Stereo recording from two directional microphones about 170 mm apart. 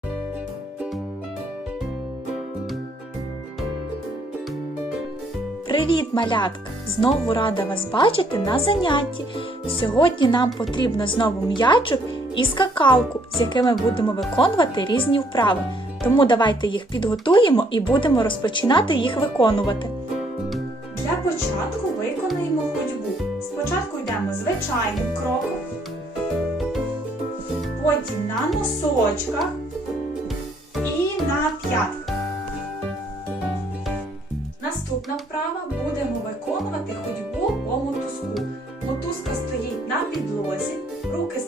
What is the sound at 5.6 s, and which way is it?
Speech, 30° left (ahead or behind).